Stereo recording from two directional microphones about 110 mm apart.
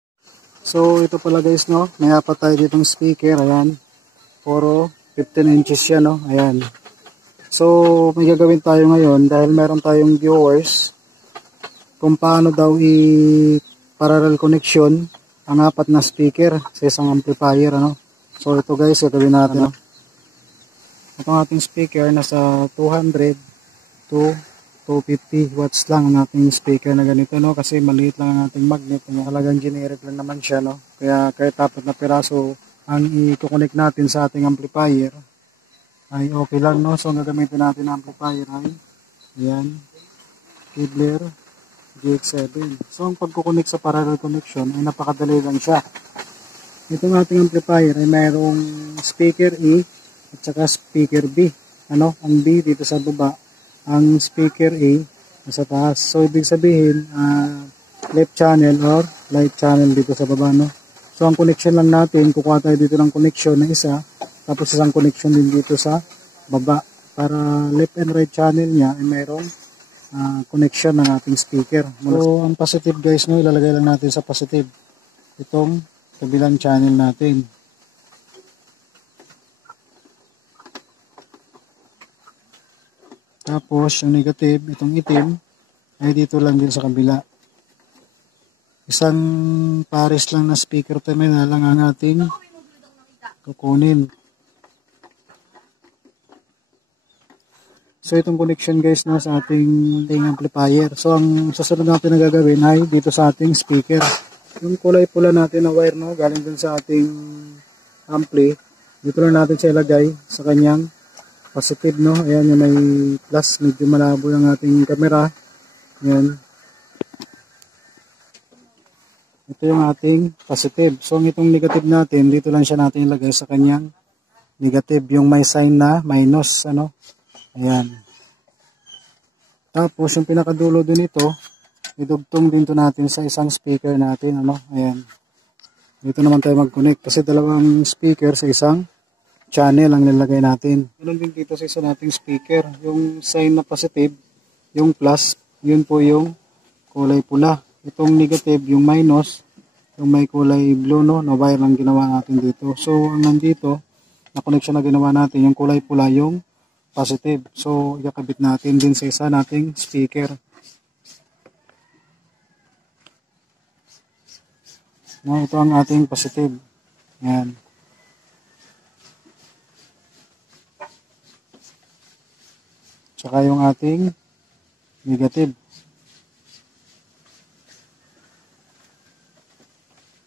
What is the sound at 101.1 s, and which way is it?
Speech, 30° left (ahead or behind).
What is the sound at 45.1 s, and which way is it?
Speech, 25° right (ahead or behind).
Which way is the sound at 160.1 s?
5° left (ahead or behind).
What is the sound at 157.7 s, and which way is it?
Speech, 20° right (ahead or behind).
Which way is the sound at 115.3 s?
30° left (ahead or behind).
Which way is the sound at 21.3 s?
25° right (ahead or behind).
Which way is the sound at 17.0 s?
25° right (ahead or behind).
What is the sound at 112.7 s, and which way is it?
Speech, 30° left (ahead or behind).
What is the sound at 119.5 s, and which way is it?
Speech, 25° right (ahead or behind).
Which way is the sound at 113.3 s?
30° right (ahead or behind).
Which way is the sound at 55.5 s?
25° right (ahead or behind).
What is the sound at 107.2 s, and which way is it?
Speech, 30° left (ahead or behind).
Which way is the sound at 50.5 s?
25° right (ahead or behind).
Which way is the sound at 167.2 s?
15° right (ahead or behind).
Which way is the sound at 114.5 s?
30° left (ahead or behind).